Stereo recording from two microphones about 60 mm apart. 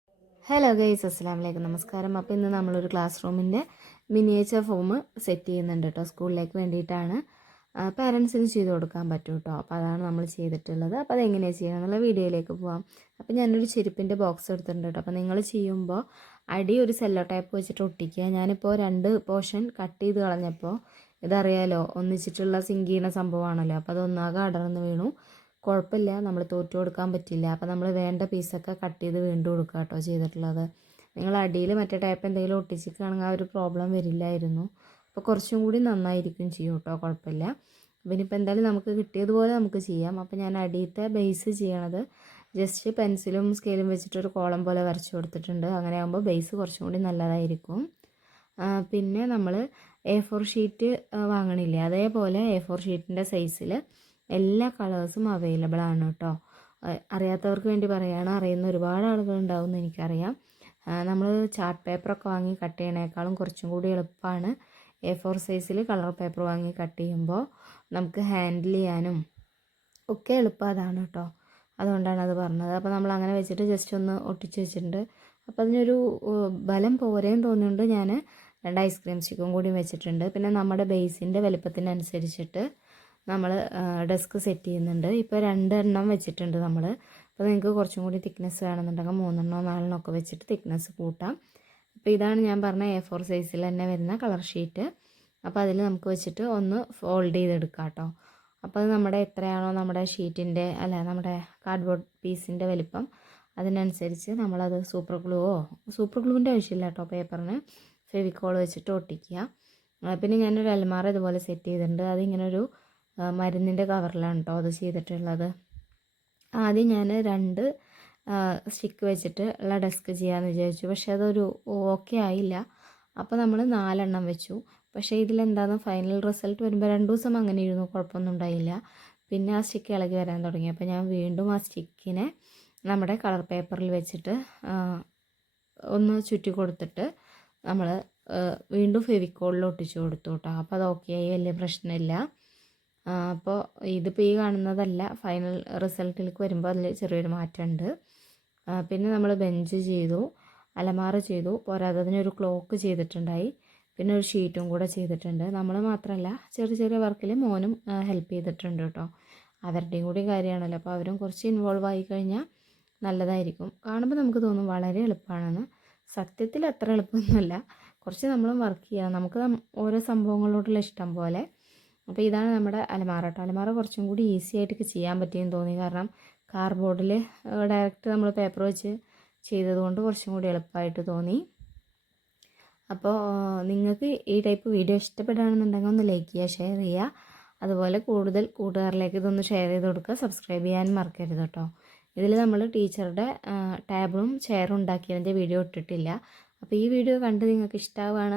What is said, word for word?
Hello guys, അസ്സലാമു അലൈക്കും, നമസ്കാരം. അപ്പോൾ ഇന്ന് നമ്മളൊരു ക്ലാസ് റൂമിൻ്റെ മിനിയേച്ചർ ഫോം സെറ്റ് ചെയ്യുന്നുണ്ട് കേട്ടോ. സ്കൂളിലേക്ക് വേണ്ടിയിട്ടാണ്, പാരൻസിന് ചെയ്ത് കൊടുക്കാൻ പറ്റും കേട്ടോ. അപ്പോൾ അതാണ് നമ്മൾ ചെയ്തിട്ടുള്ളത്. അപ്പോൾ അതെങ്ങനെയാണ് ചെയ്യുക എന്നുള്ള വീഡിയോയിലേക്ക് പോകാം. അപ്പോൾ ഞാനൊരു ചെരുപ്പിൻ്റെ ബോക്സ് എടുത്തിട്ടുണ്ട് കേട്ടോ. അപ്പോൾ നിങ്ങൾ ചെയ്യുമ്പോൾ അടി ഒരു സെല്ലോ ടൈപ്പ് വെച്ചിട്ട് ഒട്ടിക്കുക. ഞാനിപ്പോൾ രണ്ട് പോർഷൻ കട്ട് ചെയ്ത് കളഞ്ഞപ്പോൾ ഇതറിയാലോ, ഒന്നിച്ചിട്ടുള്ള സിങ്കീണ സംഭവമാണല്ലോ. അപ്പോൾ അതൊന്നാകെ അടർന്ന് വീണു. കുഴപ്പമില്ല, നമ്മൾ തോറ്റു കൊടുക്കാൻ പറ്റില്ല. അപ്പോൾ നമ്മൾ വേണ്ട പീസൊക്കെ കട്ട് ചെയ്ത് വീണ്ടും കൊടുക്കുക കേട്ടോ ചെയ്തിട്ടുള്ളത്. നിങ്ങൾ അടിയിൽ മറ്റേ ടൈപ്പ് എന്തെങ്കിലും ഒട്ടിച്ചിട്ടാണെങ്കിൽ ആ ഒരു പ്രോബ്ലം വരില്ലായിരുന്നു. അപ്പോൾ കുറച്ചും കൂടി നന്നായിരിക്കും ചെയ്യും കേട്ടോ, കുഴപ്പമില്ല. പിന്നെ ഇപ്പോൾ എന്തായാലും നമുക്ക് കിട്ടിയതുപോലെ നമുക്ക് ചെയ്യാം. അപ്പോൾ ഞാൻ അടിയത്തെ ബേസ് ചെയ്യണത് ജസ്റ്റ് പെൻസിലും സ്കെയിലും വെച്ചിട്ടൊരു കോളം പോലെ വരച്ച് കൊടുത്തിട്ടുണ്ട്. അങ്ങനെ ആകുമ്പോൾ ബേസ് കുറച്ചും കൂടി നല്ലതായിരിക്കും. പിന്നെ നമ്മൾ എ ഫോർ ഷീറ്റ് വാങ്ങണില്ലേ, അതേപോലെ എ ഫോർ ഷീറ്റിൻ്റെ സൈസിൽ എല്ലാ കളേഴ്സും അവൈലബിൾ ആണ് കേട്ടോ. അറിയാത്തവർക്ക് വേണ്ടി പറയുകയാണ്, അറിയുന്ന ഒരുപാട് ആളുകളുണ്ടാവും എന്ന് എനിക്കറിയാം. നമ്മൾ ചാർട്ട് പേപ്പറൊക്കെ വാങ്ങി കട്ട് ചെയ്യണേക്കാളും കുറച്ചും കൂടി എളുപ്പമാണ് എ ഫോർ സൈസിൽ കളർ പേപ്പർ വാങ്ങി കട്ട് ചെയ്യുമ്പോൾ. നമുക്ക് ഹാൻഡിൽ ചെയ്യാനും ഒക്കെ എളുപ്പം അതാണ് കേട്ടോ. അതുകൊണ്ടാണ് അത് പറഞ്ഞത്. അപ്പോൾ നമ്മൾ അങ്ങനെ വെച്ചിട്ട് ജസ്റ്റ് ഒന്ന് ഒട്ടിച്ച് വെച്ചിട്ടുണ്ട്. അപ്പോൾ അതിനൊരു ബലം പോരെയും തോന്നുന്നുണ്ട്. ഞാൻ രണ്ട് ഐസ്ക്രീം സ്റ്റിക്കും കൂടി വെച്ചിട്ടുണ്ട്. പിന്നെ നമ്മുടെ ബേസിൻ്റെ വലുപ്പത്തിനനുസരിച്ചിട്ട് നമ്മൾ ഡെസ്ക് സെറ്റ് ചെയ്യുന്നുണ്ട്. ഇപ്പോൾ രണ്ടെണ്ണം വെച്ചിട്ടുണ്ട് നമ്മൾ. അപ്പോൾ നിങ്ങൾക്ക് കുറച്ചും കൂടി തിക്നെസ് വേണമെന്നുണ്ടെങ്കിൽ മൂന്നെണ്ണോ നാലെണ്ണോ ഒക്കെ വെച്ചിട്ട് തിക്നെസ് കൂട്ടാം. അപ്പോൾ ഇതാണ് ഞാൻ പറഞ്ഞ എ ഫോർ സൈസിൽ തന്നെ വരുന്ന കളർ ഷീറ്റ്. അപ്പോൾ അതിൽ നമുക്ക് വെച്ചിട്ട് ഒന്ന് ഫോൾഡ് ചെയ്തെടുക്കാം കേട്ടോ. അപ്പോൾ അത് നമ്മുടെ എത്രയാണോ നമ്മുടെ ഷീറ്റിൻ്റെ അല്ല നമ്മുടെ കാർഡ്ബോർഡ് പീസിൻ്റെ വലിപ്പം അതിനനുസരിച്ച് നമ്മളത് സൂപ്പർ ഗ്ലൂവോ സൂപ്പർ ഗ്ലൂവിൻ്റെ ആവശ്യമില്ല കേട്ടോ, പേപ്പറിന് ഫെവിക്കോൾ വെച്ചിട്ട് ഒട്ടിക്കുക. പിന്നെ ഞാനൊരു അൽമാറ ഇതുപോലെ സെറ്റ് ചെയ്തിട്ടുണ്ട്. അതിങ്ങനെ ഒരു മരുന്നിൻ്റെ കവറിലാണ് കേട്ടോ അത് ചെയ്തിട്ടുള്ളത്. ആദ്യം ഞാൻ രണ്ട് സ്റ്റിക്ക് വെച്ചിട്ട് ഉള്ള ഡെസ്ക് ചെയ്യാമെന്ന് വിചാരിച്ചു. പക്ഷേ അതൊരു ഓക്കെ ആയില്ല. അപ്പോൾ നമ്മൾ നാലെണ്ണം വെച്ചു. പക്ഷേ ഇതിലെന്താണെന്ന് ഫൈനൽ റിസൾട്ട് വരുമ്പോൾ രണ്ട് ദിവസം അങ്ങനെ ഇരുന്നു, കുഴപ്പമൊന്നും ഉണ്ടായില്ല. പിന്നെ ആ സ്റ്റിക്ക് ഇളകി വരാൻ തുടങ്ങി. അപ്പോൾ ഞാൻ വീണ്ടും ആ സ്റ്റിക്കിനെ നമ്മുടെ കളർ പേപ്പറിൽ വെച്ചിട്ട് ഒന്ന് ചുറ്റി കൊടുത്തിട്ട് നമ്മൾ വീണ്ടും ഫെവിക്കോളിൽ ഒട്ടിച്ചു കൊടുത്തു കേട്ടോ. അപ്പോൾ അത് ഓക്കെ ആയി, വലിയ പ്രശ്നമില്ല. അപ്പോൾ ഇതിപ്പോൾ ഈ കാണുന്നതല്ല, ഫൈനൽ റിസൾട്ടിലേക്ക് വരുമ്പോൾ അതിൽ ചെറിയൊരു മാറ്റമുണ്ട്. പിന്നെ നമ്മൾ ബെഞ്ച് ചെയ്തു, അലമാര ചെയ്തു, പോരാത്തതിനൊരു ക്ലോക്ക് ചെയ്തിട്ടുണ്ടായി. പിന്നെ ഒരു ഷീറ്റും കൂടെ ചെയ്തിട്ടുണ്ട്. നമ്മൾ മാത്രമല്ല, ചെറിയ ചെറിയ വർക്കിൽ മോനും ഹെൽപ്പ് ചെയ്തിട്ടുണ്ട് കേട്ടോ. അവരുടെയും കൂടി കാര്യമാണല്ലോ. അപ്പോൾ അവരും കുറച്ച് ഇൻവോൾവ് ആയി കഴിഞ്ഞാൽ നല്ലതായിരിക്കും. കാണുമ്പോൾ നമുക്ക് തോന്നും വളരെ എളുപ്പമാണെന്ന്. സത്യത്തിൽ അത്ര എളുപ്പമൊന്നുമല്ല. കുറച്ച് നമ്മളും വർക്ക് ചെയ്യണം. നമുക്ക് ഓരോ സംഭവങ്ങളോടുള്ള ഇഷ്ടം പോലെ. അപ്പോൾ ഇതാണ് നമ്മുടെ അലമാര കേട്ടോ. അലമാര കുറച്ചും കൂടി ഈസി ആയിട്ടൊക്കെ ചെയ്യാൻ പറ്റിയെന്ന് തോന്നി. കാരണം കാർഡ്ബോർഡിൽ ഡയറക്റ്റ് നമ്മൾ പേപ്പർ വെച്ച് ചെയ്തതുകൊണ്ട് കുറച്ചും കൂടി എളുപ്പമായിട്ട് തോന്നി. അപ്പോൾ നിങ്ങൾക്ക് ഈ ടൈപ്പ് വീഡിയോ ഇഷ്ടപ്പെടുകയാണെന്നുണ്ടെങ്കിൽ ഒന്ന് ലൈക്ക് ചെയ്യുക, ഷെയർ ചെയ്യുക. അതുപോലെ കൂടുതൽ കൂട്ടുകാരിലേക്ക് ഇതൊന്ന് ഷെയർ ചെയ്ത് കൊടുക്കുക. സബ്സ്ക്രൈബ് ചെയ്യാനും മറക്കരുത് കേട്ടോ. ഇതിൽ നമ്മൾ ടീച്ചറുടെ ടേബിളും ചെയറും ഉണ്ടാക്കിയതിൻ്റെ വീഡിയോ ഇട്ടിട്ടില്ല. അപ്പോൾ ഈ വീഡിയോ കണ്ട് നിങ്ങൾക്ക് ഇഷ്ടമാവുകയാണ്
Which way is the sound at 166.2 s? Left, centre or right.
Right.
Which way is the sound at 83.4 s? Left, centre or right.
Right.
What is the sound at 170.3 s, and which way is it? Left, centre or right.
A woman's voice, centre.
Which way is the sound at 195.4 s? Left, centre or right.
Centre.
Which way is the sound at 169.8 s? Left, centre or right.
Right.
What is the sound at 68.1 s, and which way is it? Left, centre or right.
Speech, right.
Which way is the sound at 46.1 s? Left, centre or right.
Right.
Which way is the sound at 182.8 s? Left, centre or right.
Right.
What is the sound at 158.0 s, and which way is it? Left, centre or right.
A woman's voice, right.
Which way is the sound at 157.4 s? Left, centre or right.
Centre.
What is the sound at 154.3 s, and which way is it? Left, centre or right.
Speech, right.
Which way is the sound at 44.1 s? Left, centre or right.
Right.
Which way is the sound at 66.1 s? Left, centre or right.
Right.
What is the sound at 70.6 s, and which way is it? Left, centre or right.
A woman's voice, right.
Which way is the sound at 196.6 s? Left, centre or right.
Right.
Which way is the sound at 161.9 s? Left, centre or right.
Centre.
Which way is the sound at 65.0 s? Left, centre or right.
Right.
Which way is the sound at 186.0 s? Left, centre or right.
Right.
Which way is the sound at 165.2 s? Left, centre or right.
Centre.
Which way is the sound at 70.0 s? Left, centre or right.
Right.